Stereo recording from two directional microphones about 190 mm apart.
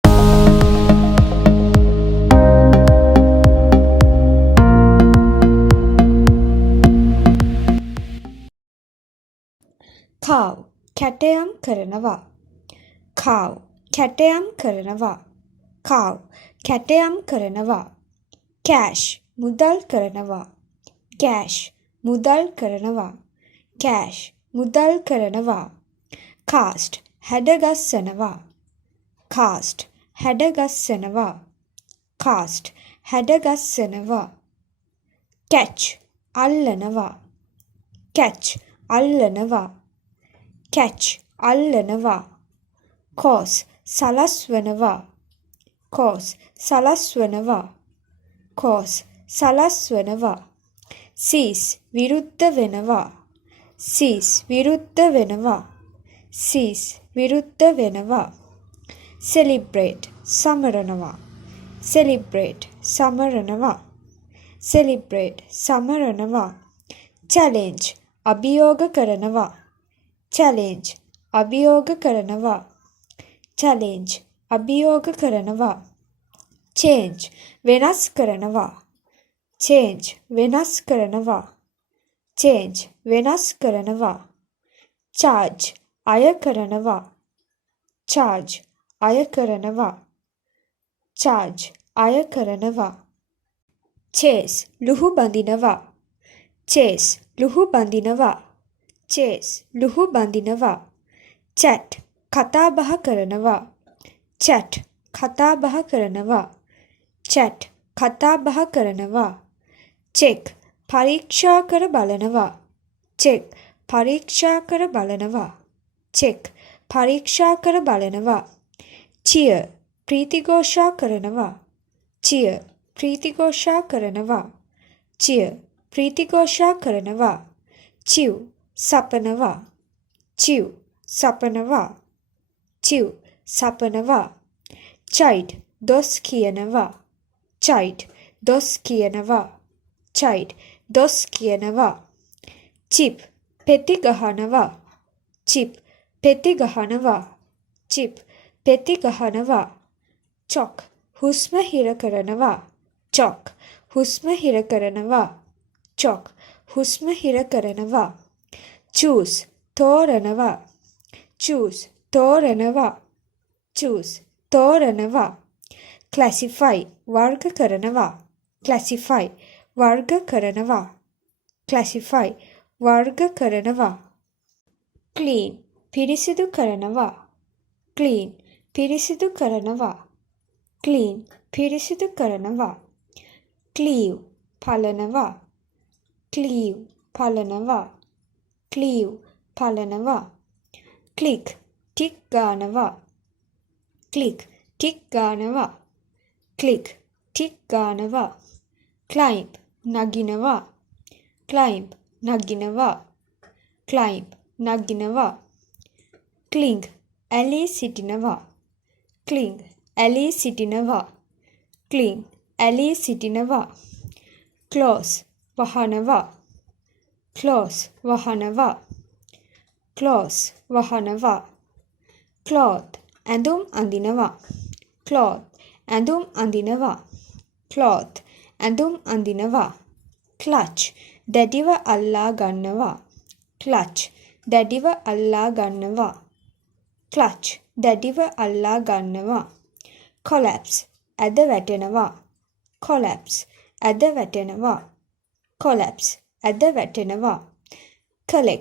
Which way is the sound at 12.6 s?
40° right (ahead or behind).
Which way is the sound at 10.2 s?
35° right (ahead or behind).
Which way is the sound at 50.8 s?
40° right (ahead or behind).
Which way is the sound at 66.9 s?
40° right (ahead or behind).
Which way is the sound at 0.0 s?
Centre (ahead or behind).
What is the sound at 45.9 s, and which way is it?
A woman's voice, 35° right (ahead or behind).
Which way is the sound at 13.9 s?
40° right (ahead or behind).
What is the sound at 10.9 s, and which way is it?
A woman's voice, 40° right (ahead or behind).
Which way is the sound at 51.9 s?
40° right (ahead or behind).